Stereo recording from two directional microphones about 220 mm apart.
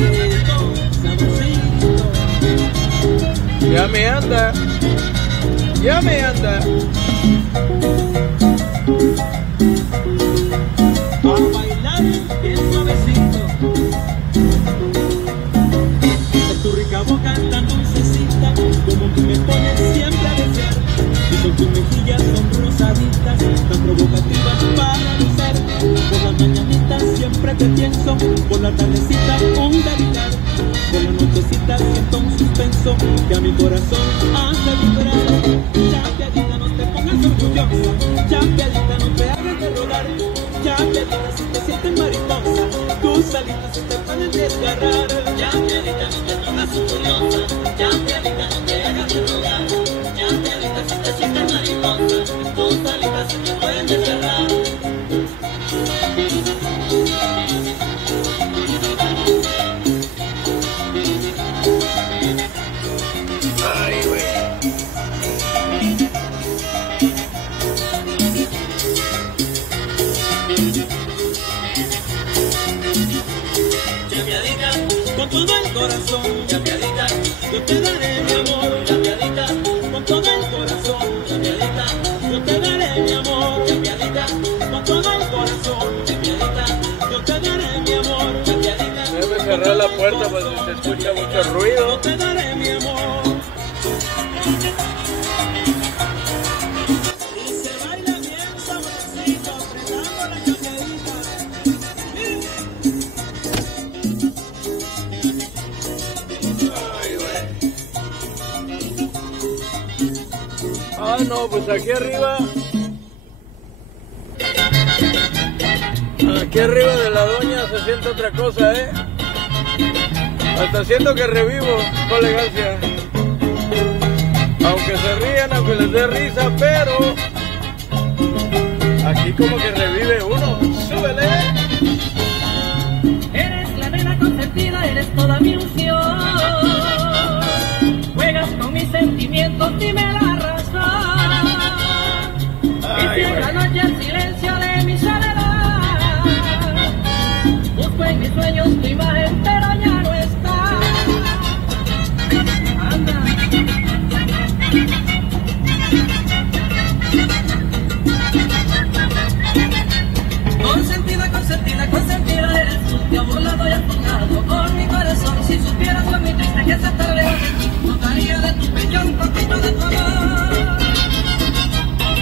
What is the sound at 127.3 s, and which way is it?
Music, 35° right (ahead or behind).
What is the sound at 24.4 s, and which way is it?
Music, 35° right (ahead or behind).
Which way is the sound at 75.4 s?
40° right (ahead or behind).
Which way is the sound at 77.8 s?
40° right (ahead or behind).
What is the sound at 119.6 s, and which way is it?
Music, 35° right (ahead or behind).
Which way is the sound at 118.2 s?
Centre (ahead or behind).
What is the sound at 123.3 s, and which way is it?
Music, 35° right (ahead or behind).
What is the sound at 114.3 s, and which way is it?
Music, 40° right (ahead or behind).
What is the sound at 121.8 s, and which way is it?
Speech, 35° right (ahead or behind).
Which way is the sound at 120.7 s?
Centre (ahead or behind).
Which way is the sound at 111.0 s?
Centre (ahead or behind).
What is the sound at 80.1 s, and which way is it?
Music, 30° right (ahead or behind).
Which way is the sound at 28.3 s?
30° right (ahead or behind).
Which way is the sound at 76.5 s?
40° right (ahead or behind).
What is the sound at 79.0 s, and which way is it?
Salsa music, 30° right (ahead or behind).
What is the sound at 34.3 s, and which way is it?
Music, 30° right (ahead or behind).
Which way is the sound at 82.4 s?
30° right (ahead or behind).